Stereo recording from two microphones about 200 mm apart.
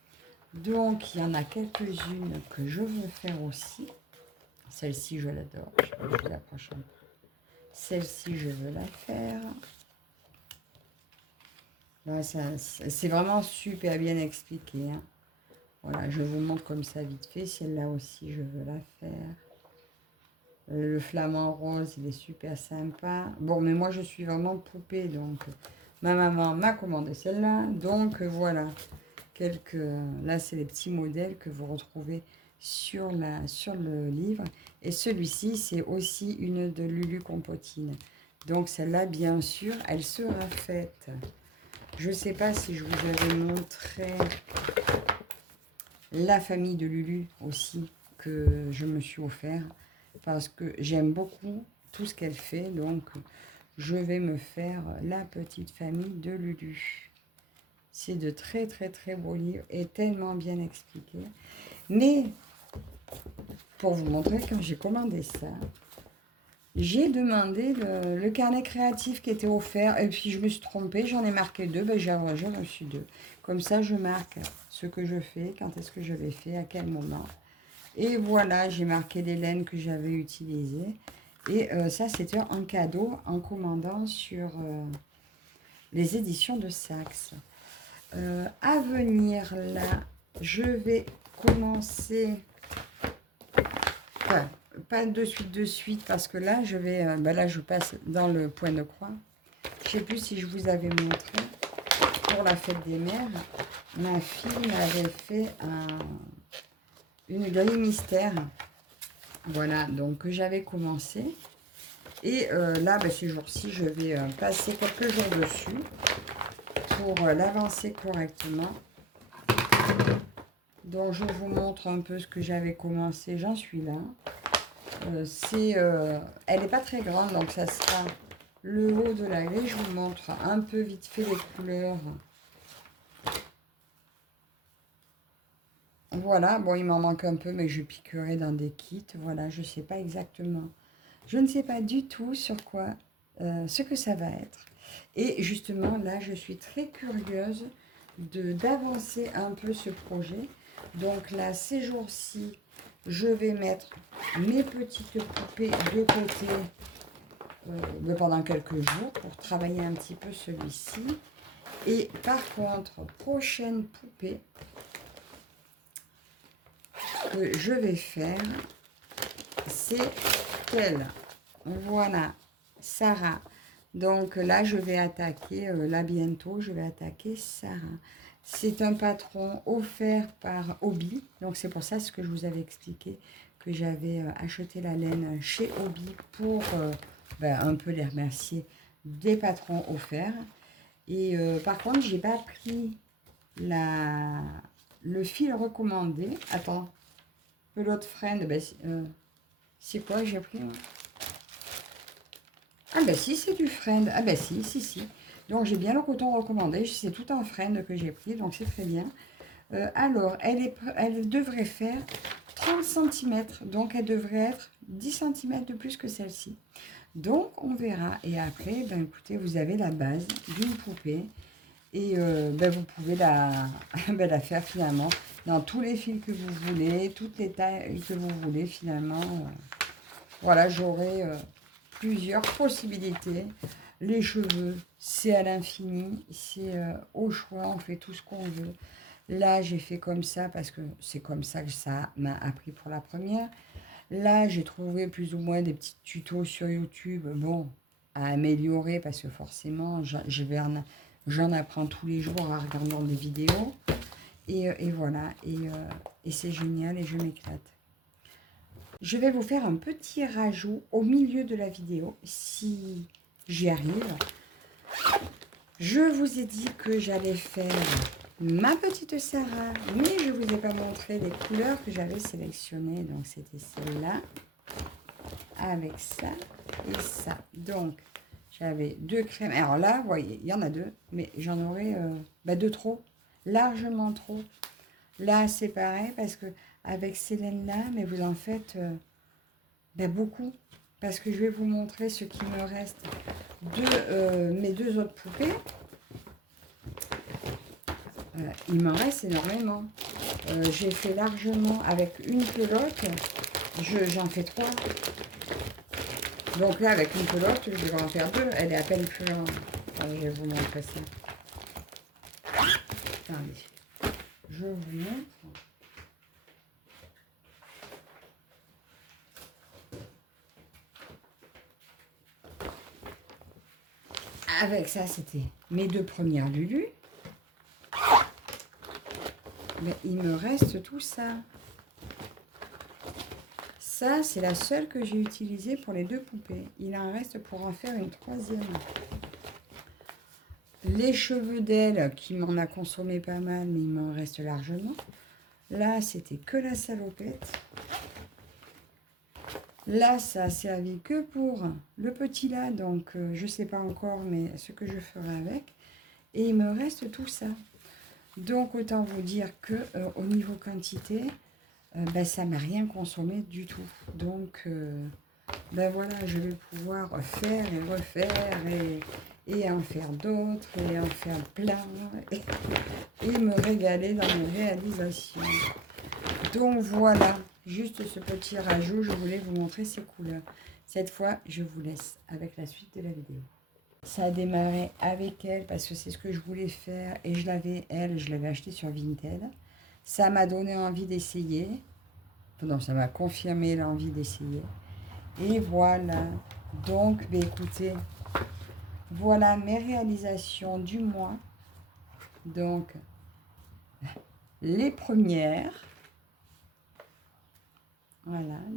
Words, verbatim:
Donc, il y en a quelques-unes que je veux faire aussi. Celle-ci, je l'adore. Je l'approche un peu. Celle-ci, je veux la faire. Là, c'est vraiment super bien expliqué. Hein. Voilà, je vous montre comme ça vite fait. Celle-là aussi, je veux la faire. Le flamant rose, il est super sympa. Bon, mais moi, je suis vraiment poupée. Donc, ma maman m'a commandé celle-là. Donc, voilà. Quelques... Là, c'est les petits modèles que vous retrouvez sur, la... sur le livre. Et celui-ci, c'est aussi une de Lulu Compotine. Donc, celle-là, bien sûr, elle sera faite. Je ne sais pas si je vous avais montré la famille de Lulu aussi que je me suis offert. Parce que j'aime beaucoup tout ce qu'elle fait. Donc, je vais me faire la petite famille de Lulu. C'est de très, très, très beaux livres et tellement bien expliqué. Mais, pour vous montrer, quand j'ai commandé ça, j'ai demandé le, le carnet créatif qui était offert. Et puis, je me suis trompée. J'en ai marqué deux. Ben, j'ai reçu deux. Comme ça, je marque ce que je fais, quand est-ce que je l'ai fait, à quel moment. Et voilà, j'ai marqué les laines que j'avais utilisées. Et euh, ça, c'était un cadeau en commandant sur euh, les éditions de Saxe. Euh, à venir, là, je vais commencer... Enfin, pas de suite de suite, parce que là, je vais... Euh, ben là, je passe dans le point de croix. Je ne sais plus si je vous avais montré. Pour la fête des mères, ma fille m'avait fait un... une grille mystère, voilà, donc que j'avais commencé. Et euh, là, ben, ces jours-ci, je vais euh, passer quelques jours dessus pour euh, l'avancer correctement. Donc, je vous montre un peu ce que j'avais commencé. J'en suis là. Euh, c'est, euh, elle n'est pas très grande, donc ça sera le haut de la grille. Je vous montre un peu vite fait les couleurs. Voilà, bon, il m'en manque un peu, mais je piquerai dans des kits. Voilà, je ne sais pas exactement. Je ne sais pas du tout sur quoi, euh, ce que ça va être. Et justement, là, je suis très curieuse de d'avancer un peu ce projet. Donc là, ces jours-ci, je vais mettre mes petites poupées de côté euh, pendant quelques jours pour travailler un petit peu celui-ci. Et par contre, prochaine poupée que je vais faire, c'est elle. Voilà, Sarah. Donc là, je vais attaquer, euh, là bientôt, je vais attaquer Sarah. C'est un patron offert par Hobby. Donc c'est pour ça ce que je vous avais expliqué, que j'avais euh, acheté la laine chez Hobby pour euh, ben, un peu les remercier des patrons offerts. Et euh, par contre, j'ai pas pris la, le fil recommandé. Attends. Pelote Friend, ben, euh, c'est quoi j'ai pris moi? Ah ben si, c'est du Friend. Ah ben si, si, si. Donc j'ai bien le coton recommandé. C'est tout un Friend que j'ai pris, donc c'est très bien. Euh, alors, elle, est, elle devrait faire trente centimètres. Donc elle devrait être dix centimètres de plus que celle-ci. Donc on verra. Et après, ben écoutez, vous avez la base d'une poupée. Et euh, ben, vous pouvez la, ben, la faire finalement dans tous les fils que vous voulez, toutes les tailles que vous voulez finalement. Voilà, j'aurai euh, plusieurs possibilités. Les cheveux, c'est à l'infini, c'est euh, au choix, on fait tout ce qu'on veut. Là, j'ai fait comme ça parce que c'est comme ça que ça m'a appris pour la première. Là, j'ai trouvé plus ou moins des petits tutos sur YouTube, bon, à améliorer parce que forcément, je vais en... J'en apprends tous les jours en regardant des vidéos. Et, et voilà. Et, euh, et c'est génial et je m'éclate. Je vais vous faire un petit rajout au milieu de la vidéo, si j'y arrive. Je vous ai dit que j'allais faire ma petite Sarah, mais je ne vous ai pas montré les couleurs que j'avais sélectionnées. Donc, c'était celle-là, avec ça et ça. Donc, j'avais deux crèmes. Alors là, vous voyez, il y en a deux, mais j'en aurais euh, bah, deux trop, largement trop. Là, c'est pareil, parce que avec ces laines-là, mais vous en faites euh, bah, beaucoup. Parce que je vais vous montrer ce qui me reste de euh, mes deux autres poupées. Euh, il m'en reste énormément. Euh, J'ai fait largement avec une pelote. J'en fais trois. Donc là, avec une pelote, je vais en faire deux. Elle est à peine plus grande. Allez, je vais vous montrer ça. Attendez. Je vous montre. Avec ça, c'était mes deux premières Lulu. Mais il me reste tout ça. Ça, c'est la seule que j'ai utilisée pour les deux poupées. Il en reste pour en faire une troisième. Les cheveux d'elle, qui m'en a consommé pas mal, mais il m'en reste largement. Là, c'était que la salopette. Là, ça a servi que pour le petit là. Donc, euh, je ne sais pas encore, mais ce que je ferai avec. Et il me reste tout ça. Donc, autant vous dire que euh, au niveau quantité... Euh, ben, ça ne m'a rien consommé du tout. Donc, euh, ben voilà, je vais pouvoir faire et refaire et, et en faire d'autres et en faire plein et, et me régaler dans mes réalisations. Donc, voilà, juste ce petit rajout, je voulais vous montrer ces couleurs. Cette fois, je vous laisse avec la suite de la vidéo. Ça a démarré avec elle parce que c'est ce que je voulais faire et je l'avais, elle, je l'avais acheté sur Vinted. Ça m'a donné envie d'essayer. Non, ça m'a confirmé l'envie d'essayer. Et voilà. Donc, bah, écoutez, voilà mes réalisations du mois. Donc, les premières. Voilà.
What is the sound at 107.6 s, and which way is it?
Speech, 50° right (ahead or behind).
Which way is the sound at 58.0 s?
45° right (ahead or behind).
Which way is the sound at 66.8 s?
40° right (ahead or behind).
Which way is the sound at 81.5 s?
40° right (ahead or behind).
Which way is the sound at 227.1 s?
45° right (ahead or behind).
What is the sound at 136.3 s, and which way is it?
Speech, 45° right (ahead or behind).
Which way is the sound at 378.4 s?
50° right (ahead or behind).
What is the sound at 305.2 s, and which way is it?
Crumpling, 45° right (ahead or behind).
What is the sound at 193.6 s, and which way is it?
Speech, 45° right (ahead or behind).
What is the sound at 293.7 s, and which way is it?
Speech, 40° right (ahead or behind).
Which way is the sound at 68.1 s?
45° right (ahead or behind).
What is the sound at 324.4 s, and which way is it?
A woman's voice, 60° right (ahead or behind).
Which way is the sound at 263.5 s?
45° right (ahead or behind).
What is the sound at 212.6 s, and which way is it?
Speech, 40° right (ahead or behind).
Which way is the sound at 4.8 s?
40° right (ahead or behind).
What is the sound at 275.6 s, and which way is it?
Speech, 40° right (ahead or behind).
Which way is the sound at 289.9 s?
45° right (ahead or behind).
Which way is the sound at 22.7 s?
45° right (ahead or behind).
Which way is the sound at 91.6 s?
50° right (ahead or behind).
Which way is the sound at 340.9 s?
45° right (ahead or behind).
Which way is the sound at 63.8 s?
45° right (ahead or behind).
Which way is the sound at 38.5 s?
55° right (ahead or behind).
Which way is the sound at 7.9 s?
40° right (ahead or behind).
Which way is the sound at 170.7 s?
55° right (ahead or behind).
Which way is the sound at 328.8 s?
30° right (ahead or behind).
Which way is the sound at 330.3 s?
60° right (ahead or behind).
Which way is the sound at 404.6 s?
40° right (ahead or behind).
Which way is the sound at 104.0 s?
45° right (ahead or behind).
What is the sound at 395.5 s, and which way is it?
A woman's voice, 40° right (ahead or behind).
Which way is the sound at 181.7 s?
45° right (ahead or behind).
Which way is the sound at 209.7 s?
45° right (ahead or behind).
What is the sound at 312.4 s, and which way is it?
Thunk, 55° right (ahead or behind).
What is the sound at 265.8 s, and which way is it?
Speech, 50° right (ahead or behind).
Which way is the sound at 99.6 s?
45° right (ahead or behind).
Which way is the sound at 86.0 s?
40° right (ahead or behind).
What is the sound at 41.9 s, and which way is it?
Speech, 50° right (ahead or behind).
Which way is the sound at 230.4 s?
45° right (ahead or behind).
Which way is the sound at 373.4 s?
50° right (ahead or behind).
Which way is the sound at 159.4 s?
50° right (ahead or behind).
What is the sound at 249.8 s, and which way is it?
Speech, 45° right (ahead or behind).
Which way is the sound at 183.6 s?
50° right (ahead or behind).